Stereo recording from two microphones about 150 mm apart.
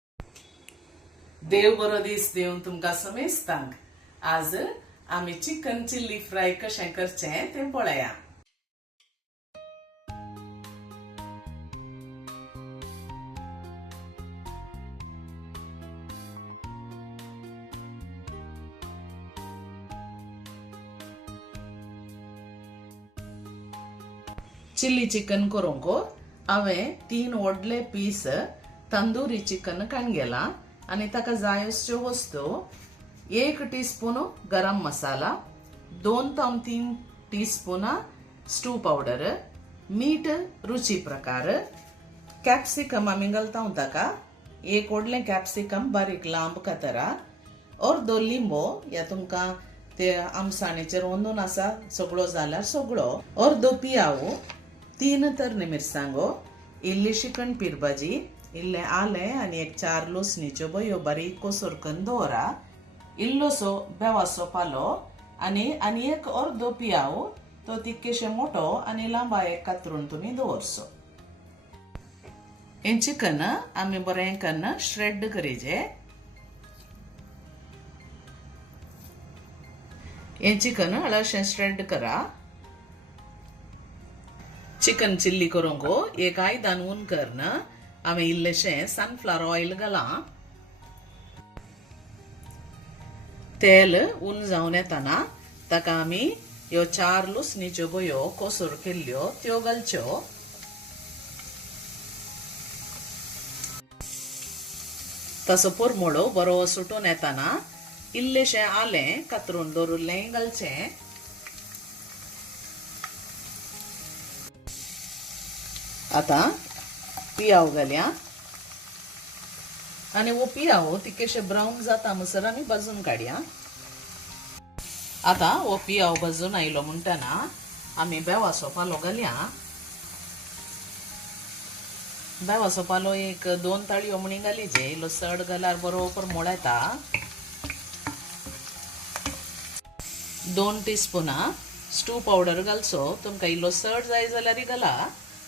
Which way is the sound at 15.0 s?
Centre (ahead or behind).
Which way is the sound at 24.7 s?
Centre (ahead or behind).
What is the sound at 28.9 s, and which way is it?
A woman's voice, 5° left (ahead or behind).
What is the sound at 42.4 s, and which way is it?
Speech, 20° right (ahead or behind).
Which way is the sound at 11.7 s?
Centre (ahead or behind).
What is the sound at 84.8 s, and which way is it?
Speech, 50° left (ahead or behind).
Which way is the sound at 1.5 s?
Centre (ahead or behind).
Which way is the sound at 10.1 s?
Centre (ahead or behind).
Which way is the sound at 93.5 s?
60° left (ahead or behind).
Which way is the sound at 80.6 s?
10° right (ahead or behind).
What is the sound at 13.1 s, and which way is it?
Music, centre (ahead or behind).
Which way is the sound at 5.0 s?
Centre (ahead or behind).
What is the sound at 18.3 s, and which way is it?
Music, centre (ahead or behind).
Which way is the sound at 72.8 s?
Centre (ahead or behind).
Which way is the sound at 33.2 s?
10° left (ahead or behind).